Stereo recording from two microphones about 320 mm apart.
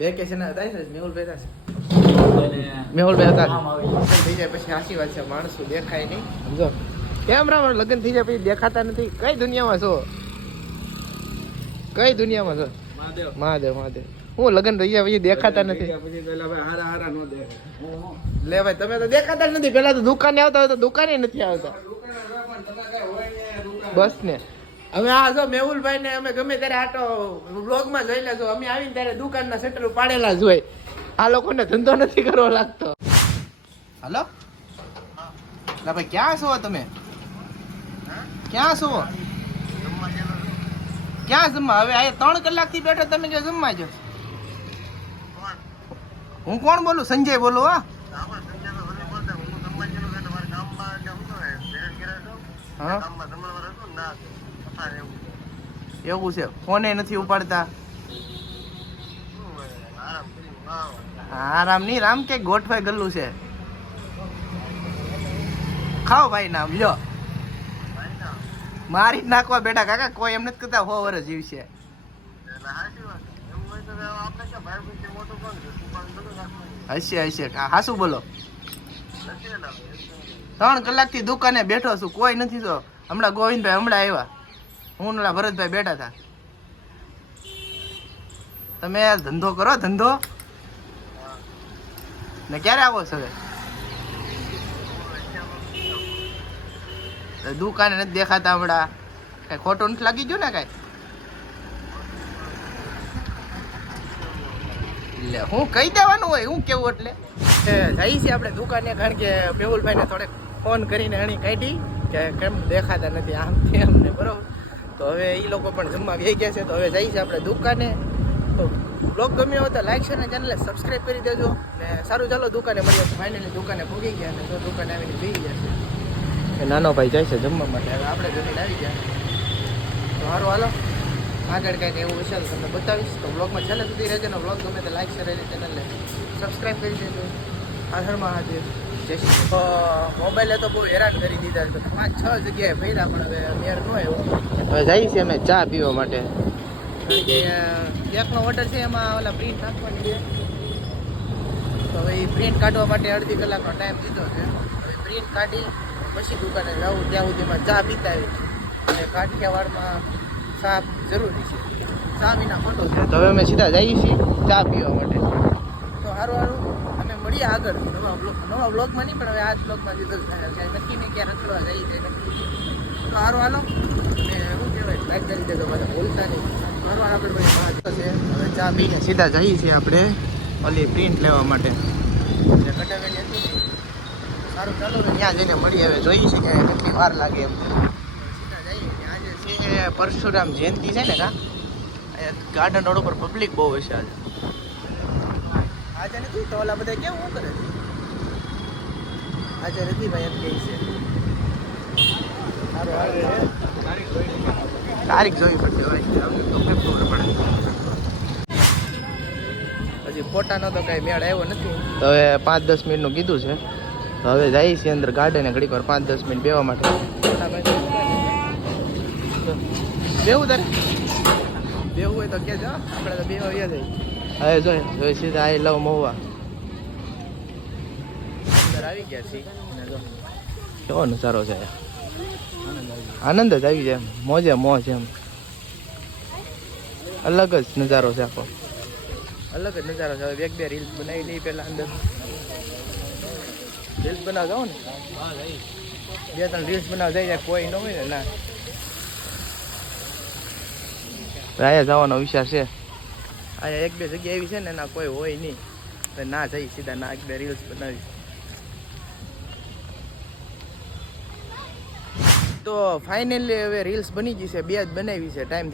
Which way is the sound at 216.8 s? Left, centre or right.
Centre.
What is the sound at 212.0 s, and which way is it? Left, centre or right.
Speech, centre.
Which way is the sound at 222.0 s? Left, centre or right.
Centre.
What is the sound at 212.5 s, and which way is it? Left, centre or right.
A man's voice, centre.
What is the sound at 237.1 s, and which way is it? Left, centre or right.
Speech, centre.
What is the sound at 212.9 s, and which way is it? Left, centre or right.
Speech, centre.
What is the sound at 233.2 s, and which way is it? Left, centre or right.
Speech, centre.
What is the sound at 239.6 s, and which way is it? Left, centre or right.
Speech, centre.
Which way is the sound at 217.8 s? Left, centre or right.
Centre.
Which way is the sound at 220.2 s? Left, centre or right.
Centre.